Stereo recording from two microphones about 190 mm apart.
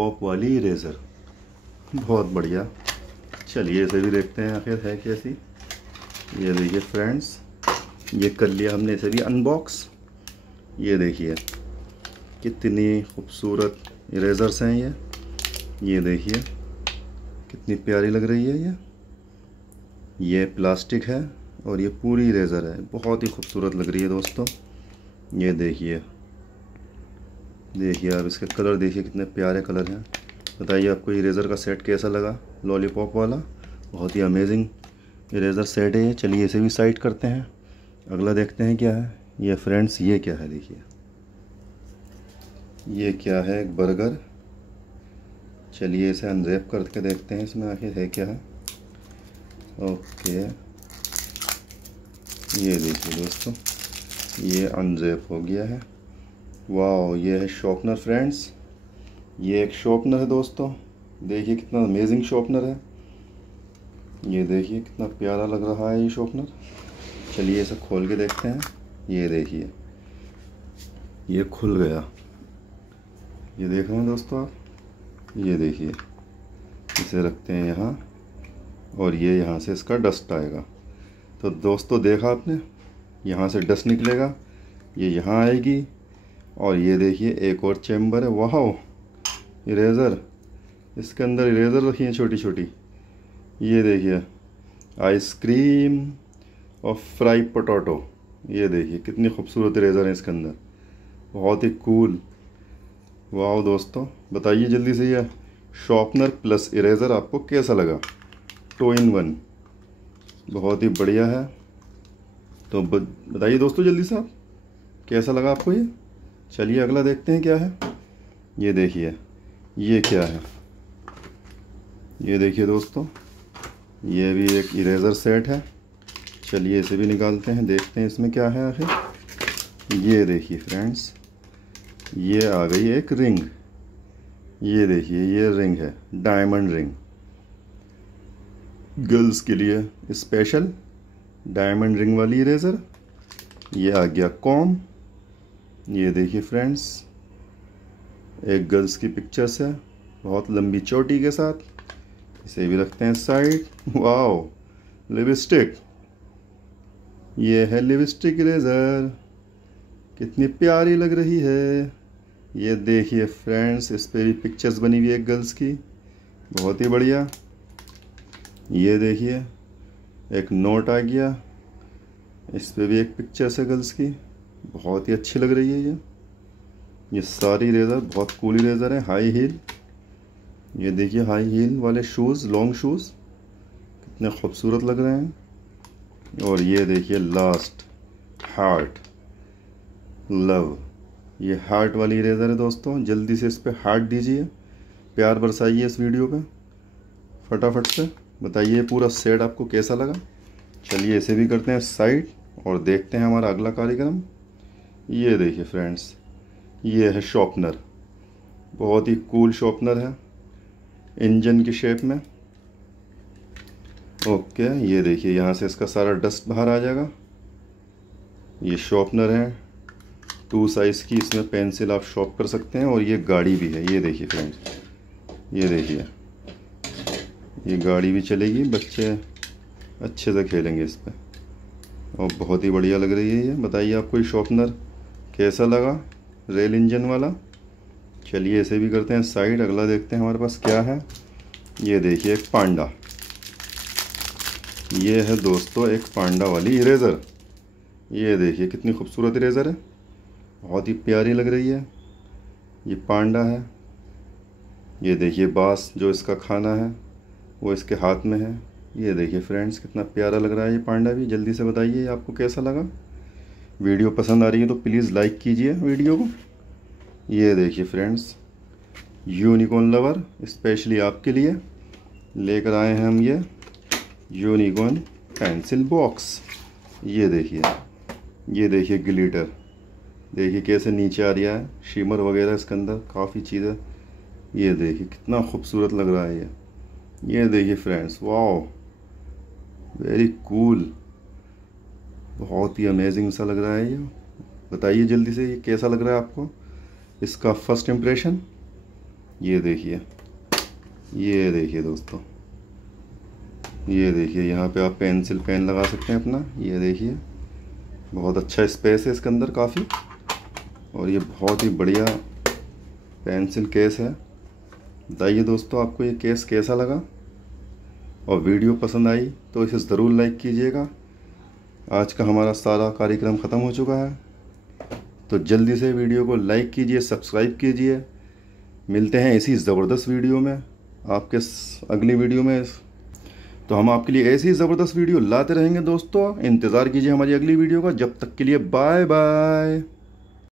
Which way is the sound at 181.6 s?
20° right (ahead or behind).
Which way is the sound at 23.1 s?
5° right (ahead or behind).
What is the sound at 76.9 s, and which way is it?
Speech, 10° right (ahead or behind).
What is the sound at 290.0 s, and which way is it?
Speech, 10° right (ahead or behind).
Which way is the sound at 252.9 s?
5° right (ahead or behind).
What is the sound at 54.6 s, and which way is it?
Speech, 5° right (ahead or behind).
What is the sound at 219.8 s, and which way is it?
Computer keyboard, 10° left (ahead or behind).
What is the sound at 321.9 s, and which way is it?
Speech, 10° right (ahead or behind).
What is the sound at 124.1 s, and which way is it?
Speech, 15° right (ahead or behind).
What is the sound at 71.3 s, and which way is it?
Speech, 20° right (ahead or behind).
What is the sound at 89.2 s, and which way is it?
Cutlery, 10° right (ahead or behind).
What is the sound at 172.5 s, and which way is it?
Speech, 15° right (ahead or behind).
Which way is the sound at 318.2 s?
5° right (ahead or behind).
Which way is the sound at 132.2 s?
10° right (ahead or behind).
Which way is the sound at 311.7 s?
5° right (ahead or behind).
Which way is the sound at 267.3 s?
Centre (ahead or behind).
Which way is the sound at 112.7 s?
10° right (ahead or behind).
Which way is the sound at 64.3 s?
5° right (ahead or behind).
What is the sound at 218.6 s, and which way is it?
Speech, centre (ahead or behind).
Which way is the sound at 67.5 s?
5° right (ahead or behind).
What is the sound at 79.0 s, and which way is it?
Speech, 5° right (ahead or behind).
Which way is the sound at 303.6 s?
5° right (ahead or behind).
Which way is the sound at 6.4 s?
10° right (ahead or behind).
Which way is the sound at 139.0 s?
20° right (ahead or behind).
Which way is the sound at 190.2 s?
15° right (ahead or behind).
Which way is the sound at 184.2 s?
20° right (ahead or behind).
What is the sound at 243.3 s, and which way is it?
Crumpling, 10° left (ahead or behind).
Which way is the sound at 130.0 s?
15° right (ahead or behind).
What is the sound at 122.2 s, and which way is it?
Speech, 30° right (ahead or behind).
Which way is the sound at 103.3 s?
5° right (ahead or behind).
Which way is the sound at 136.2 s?
15° right (ahead or behind).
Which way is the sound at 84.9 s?
5° right (ahead or behind).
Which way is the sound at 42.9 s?
5° right (ahead or behind).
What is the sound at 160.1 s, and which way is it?
Speech, 20° right (ahead or behind).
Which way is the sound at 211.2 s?
Centre (ahead or behind).